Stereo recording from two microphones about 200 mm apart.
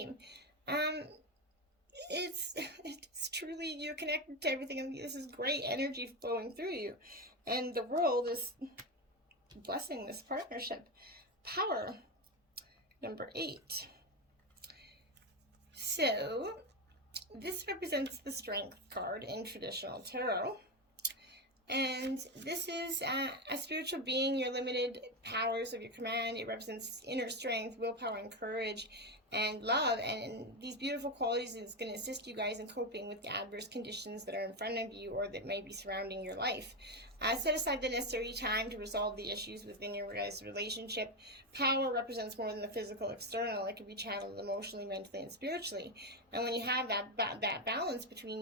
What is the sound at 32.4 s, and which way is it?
A woman's voice, 60° right (ahead or behind).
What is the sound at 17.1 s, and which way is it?
Speech, 55° right (ahead or behind).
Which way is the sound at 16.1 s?
55° right (ahead or behind).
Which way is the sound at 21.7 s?
55° right (ahead or behind).